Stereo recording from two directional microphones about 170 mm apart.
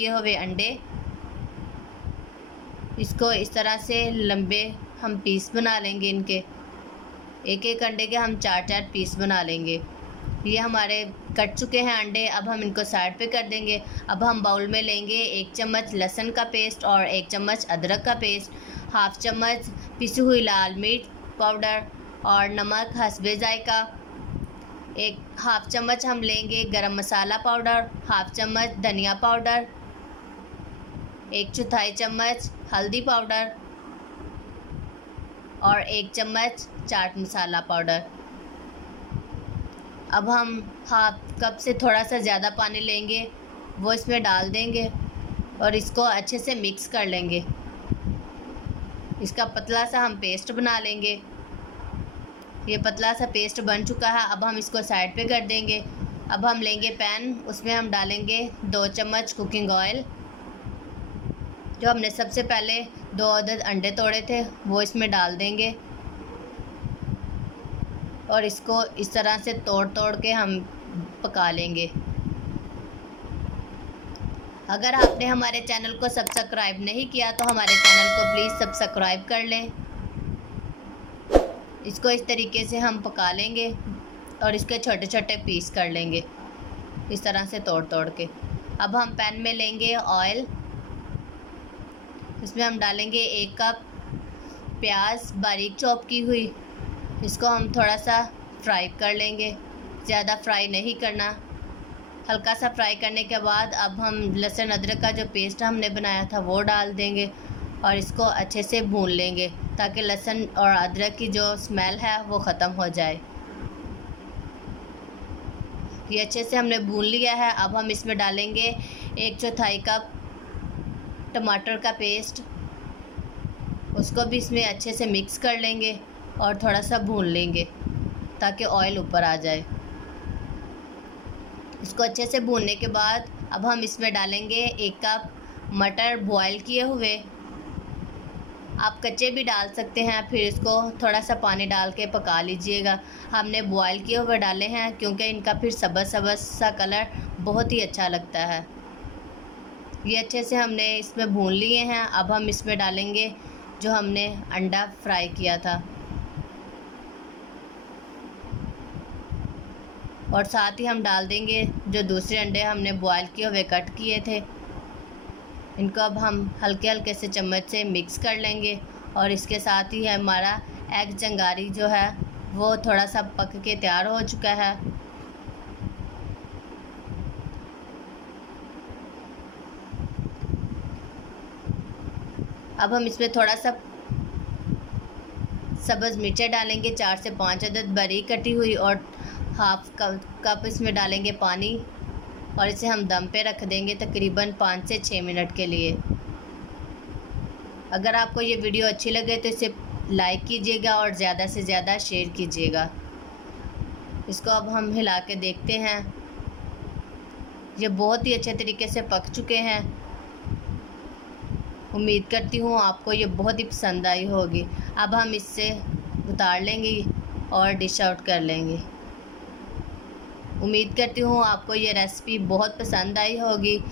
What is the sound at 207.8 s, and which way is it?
A woman's voice, 50° left (ahead or behind).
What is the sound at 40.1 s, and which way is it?
A woman's voice, 45° left (ahead or behind).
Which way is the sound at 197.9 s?
50° left (ahead or behind).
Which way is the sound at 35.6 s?
50° left (ahead or behind).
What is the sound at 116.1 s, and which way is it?
A woman's voice, 50° left (ahead or behind).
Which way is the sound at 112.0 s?
50° left (ahead or behind).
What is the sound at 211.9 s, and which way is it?
A woman's voice, 50° left (ahead or behind).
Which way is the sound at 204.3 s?
45° left (ahead or behind).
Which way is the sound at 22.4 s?
45° left (ahead or behind).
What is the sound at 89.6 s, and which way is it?
A woman's voice, 50° left (ahead or behind).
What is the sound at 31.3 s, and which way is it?
A woman's voice, 50° left (ahead or behind).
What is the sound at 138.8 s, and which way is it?
A woman's voice, 50° left (ahead or behind).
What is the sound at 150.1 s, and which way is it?
A woman's voice, 50° left (ahead or behind).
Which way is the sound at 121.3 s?
50° left (ahead or behind).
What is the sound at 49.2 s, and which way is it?
A woman's voice, 50° left (ahead or behind).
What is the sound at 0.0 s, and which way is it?
A woman's voice, 50° left (ahead or behind).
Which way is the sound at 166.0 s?
45° left (ahead or behind).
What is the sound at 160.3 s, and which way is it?
Speech, 50° left (ahead or behind).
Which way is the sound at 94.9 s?
45° left (ahead or behind).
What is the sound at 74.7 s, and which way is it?
Speech, 50° left (ahead or behind).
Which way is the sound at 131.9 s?
45° left (ahead or behind).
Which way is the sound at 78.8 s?
50° left (ahead or behind).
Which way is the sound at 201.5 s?
45° left (ahead or behind).